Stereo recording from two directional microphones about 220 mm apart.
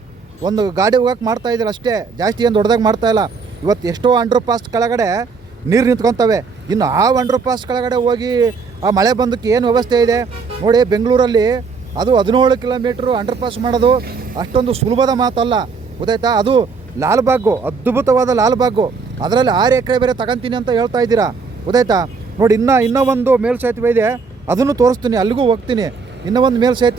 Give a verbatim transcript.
ಒಂದು ಗಾಡಿ ಹೋಗಕ್ಕೆ ಮಾಡ್ತಾಯಿದ್ರು ಅಷ್ಟೇ, ಜಾಸ್ತಿ ಏನು ದೊಡ್ಡದಾಗಿ ಮಾಡ್ತಾಯಿಲ್ಲ. ಇವತ್ತು ಎಷ್ಟೋ ಅಂಡರ್ ಪಾಸ್ ಕೆಳಗಡೆ ನೀರು ನಿಂತ್ಕೊತವೆ. ಇನ್ನು ಆ ಅಂಡರ್ ಪಾಸ್ ಕೆಳಗಡೆ ಹೋಗಿ ಆ ಮಳೆ ಬಂದಕ್ಕೆ ಏನು ವ್ಯವಸ್ಥೆ ಇದೆ ನೋಡಿ. ಬೆಂಗಳೂರಲ್ಲಿ ಅದು ಹದಿನೇಳು ಕಿಲೋಮೀಟ್ರು ಅಂಡರ್ ಪಾಸ್ ಮಾಡೋದು ಅಷ್ಟೊಂದು ಸುಲಭದ ಮಾತಲ್ಲ, ಗೊತ್ತಾಯ್ತಾ? ಅದು ಲಾಲ್ಬಾಗು, ಅದ್ಭುತವಾದ ಲಾಲ್ಬಾಗು, ಅದರಲ್ಲಿ ಆರು ಎಕರೆ ಬೇರೆ ತಗೊಂತೀನಿ ಅಂತ ಹೇಳ್ತಾ ಇದ್ದೀರಾ, ಗೊತ್ತಾಯ್ತಾ? ನೋಡಿ, ಇನ್ನೂ ಇನ್ನೂ ಒಂದು ಮೇಲ್ಸೇತುವೆ ಇದೆ, ಅದನ್ನು ತೋರಿಸ್ತೀನಿ, ಅಲ್ಲಿಗೂ ಹೋಗ್ತೀನಿ. ಇನ್ನೂ ಒಂದು ಮೇಲ್ಸೇತುವೆ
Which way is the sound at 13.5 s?
20° right (ahead or behind).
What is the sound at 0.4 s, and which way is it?
Speech, 20° right (ahead or behind).